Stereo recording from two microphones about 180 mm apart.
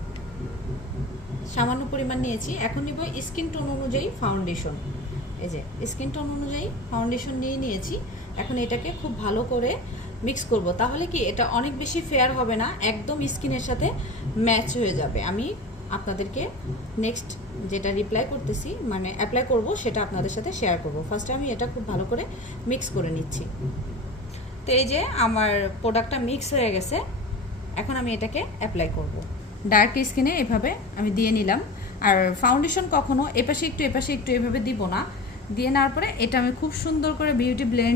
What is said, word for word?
সামান্য পরিমাণ নিয়েছি। এখন নিব স্কিন টোন অনুযায়ী ফাউন্ডেশন। এই যে স্কিন টোন অনুযায়ী ফাউন্ডেশন নিয়ে নিয়েছি। এখন এটাকে খুব ভালো করে মিক্স করব, তাহলে কি এটা অনেক বেশি ফেয়ার হবে না, একদম স্কিনের সাথে ম্যাচ হয়ে যাবে। আমি আপনাদেরকে নেক্সট যেটা রিপ্লাই করতেছি মানে অ্যাপ্লাই করব সেটা আপনাদের সাথে শেয়ার করব। ফার্স্টে আমি এটা খুব ভালো করে মিক্স করে নিচ্ছি। তো এই যে আমার প্রোডাক্টটা মিক্স হয়ে গেছে, এখন আমি এটাকে অ্যাপ্লাই করব। ডার্ক স্কিনে এভাবে আমি দিয়ে নিলাম। আর ফাউন্ডেশন কখনো এপাশে একটু এপাশে একটু এভাবে দিব না, দিয়ে নেওয়ার পরে এটা আমি খুব সুন্দর করে বিউটি ব্লেন্ড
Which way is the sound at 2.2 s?
45° left (ahead or behind).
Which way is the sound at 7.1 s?
50° left (ahead or behind).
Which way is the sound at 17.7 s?
40° left (ahead or behind).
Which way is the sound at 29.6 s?
55° left (ahead or behind).